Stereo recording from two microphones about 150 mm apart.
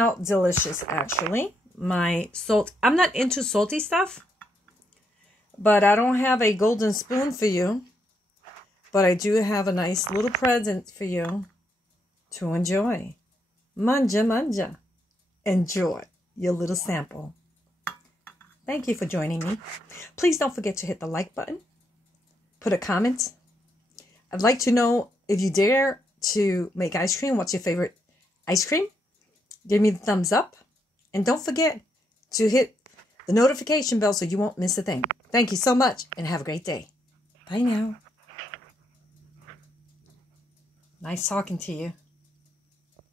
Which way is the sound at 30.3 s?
20° left (ahead or behind).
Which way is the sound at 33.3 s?
25° left (ahead or behind).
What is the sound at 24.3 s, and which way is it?
Speech, 20° left (ahead or behind).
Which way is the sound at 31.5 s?
25° left (ahead or behind).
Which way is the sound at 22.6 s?
20° left (ahead or behind).